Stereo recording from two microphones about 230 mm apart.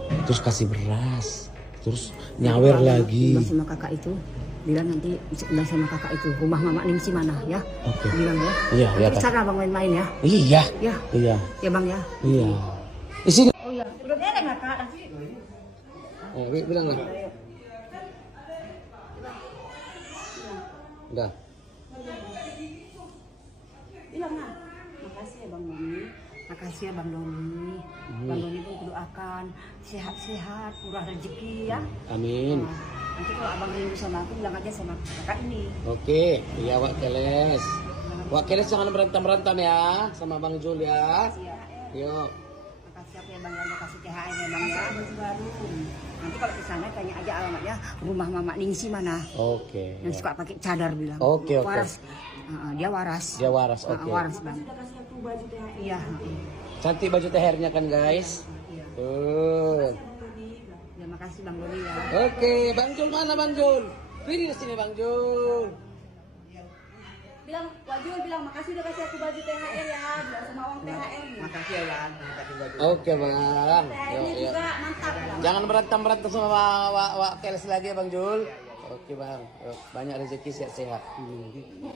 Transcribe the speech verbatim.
terus kasih beras, terus nyawer lagi. Bilang sama kakak itu, bilang nanti bilang sama kakak itu rumah Mama Nimsi mana ya? Oke. Okay. Bilang ya. Iya, iya. Sana bang main-main ya. Iya. Ya. Iya. Ya bang ya. Iya. Di sini. Oh iya. Udah beres nggak kak? Oh, bilang lah. Udah. Bilang lah. Makasih ya bang Doni. Makasih ya bang Doni. Hmm. Bang Doni pun kudoakan sehat-sehat, murah rezeki ya. Amin. Nah, nanti kalau abang rindu sama aku bilang aja sama kakak ini. Oke, iya Wak Keles. Wak Keles jangan berantem-berantem ya sama Bang Jul ya. Yuk. Makasih ya bang, ya kasih T H R ya bang ya. Baru. Nanti kalau ke sana tanya aja alamatnya rumah Mama Ningsi mana. Oke. Yang suka pakai cadar bilang. Oke oke. Waras. Uh, dia waras. Dia waras. Oke. Uh, waras bang. Sudah kasih aku baju T H R. Iya. Cantik baju T H R-nya kan guys. Iya. Tuh. Terima kasih Bang Doni ya. Oke, Bang Jul mana Bang Jul? Pilih di sini Bang Jul. Bilang, Wak Jul bilang makasih udah kasih aku baju T H R ya, bilang sama uang T H R. Makasih ya Bang, kasih baju. Oke Bang. T H R-nya juga mantap Bang. Jangan berantem-berantem sama Wak Keles lagi ya Bang Jul. Oke Bang, banyak rezeki sehat-sehat.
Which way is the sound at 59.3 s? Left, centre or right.
Centre.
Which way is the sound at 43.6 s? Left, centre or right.
Centre.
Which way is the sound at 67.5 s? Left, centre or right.
Centre.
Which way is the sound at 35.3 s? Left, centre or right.
Centre.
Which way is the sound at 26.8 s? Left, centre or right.
Centre.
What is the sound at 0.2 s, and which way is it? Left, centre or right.
Speech, centre.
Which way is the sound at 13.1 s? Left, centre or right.
Centre.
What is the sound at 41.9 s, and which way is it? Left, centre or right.
Speech, centre.